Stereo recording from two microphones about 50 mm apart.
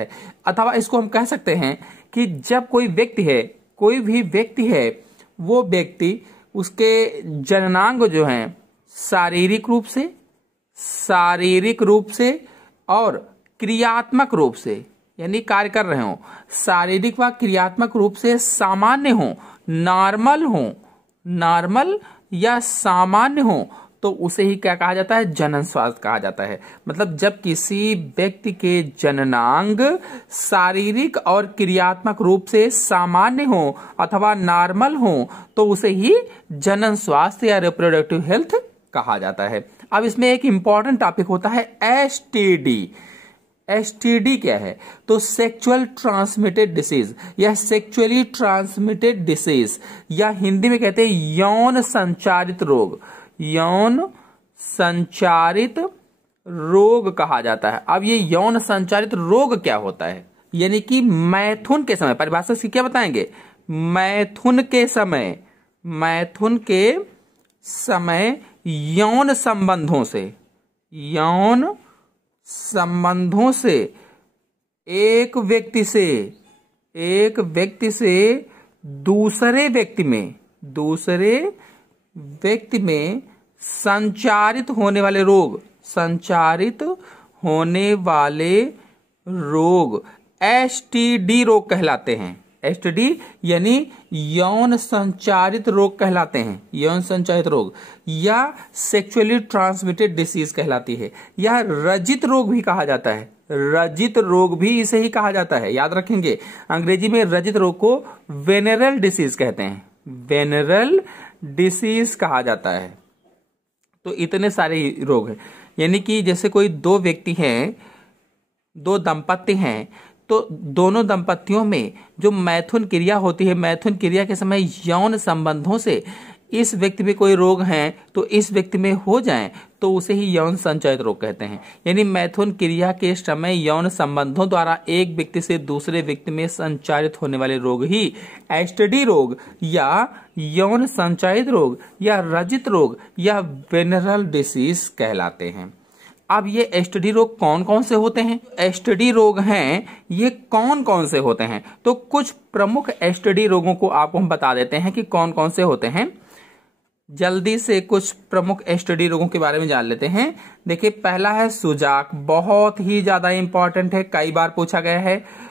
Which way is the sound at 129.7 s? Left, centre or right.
Centre.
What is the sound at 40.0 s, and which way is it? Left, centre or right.
Speech, centre.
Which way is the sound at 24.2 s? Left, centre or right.
Right.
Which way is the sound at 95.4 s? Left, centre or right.
Right.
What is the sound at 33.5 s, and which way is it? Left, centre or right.
Speech, right.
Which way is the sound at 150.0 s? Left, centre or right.
Right.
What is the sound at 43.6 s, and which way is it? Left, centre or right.
A woman's voice, right.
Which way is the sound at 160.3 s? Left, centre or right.
Right.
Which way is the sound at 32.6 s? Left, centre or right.
Right.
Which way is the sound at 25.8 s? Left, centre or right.
Right.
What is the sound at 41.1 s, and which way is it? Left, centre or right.
A woman's voice, right.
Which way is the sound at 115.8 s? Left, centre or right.
Centre.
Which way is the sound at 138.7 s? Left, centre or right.
Right.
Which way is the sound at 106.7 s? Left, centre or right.
Right.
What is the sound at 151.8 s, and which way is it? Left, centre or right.
Speech, centre.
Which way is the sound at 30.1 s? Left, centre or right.
Right.